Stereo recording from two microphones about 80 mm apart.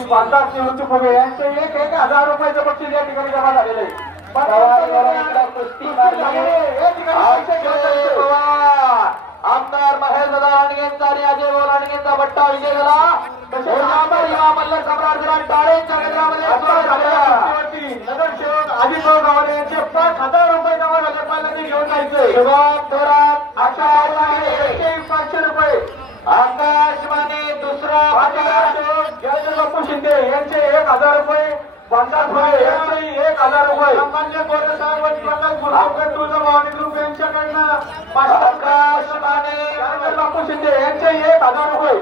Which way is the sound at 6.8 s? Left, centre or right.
Left.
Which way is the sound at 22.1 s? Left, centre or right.
Left.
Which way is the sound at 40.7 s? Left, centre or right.
Left.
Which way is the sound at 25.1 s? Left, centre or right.
Left.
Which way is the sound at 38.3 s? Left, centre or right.
Left.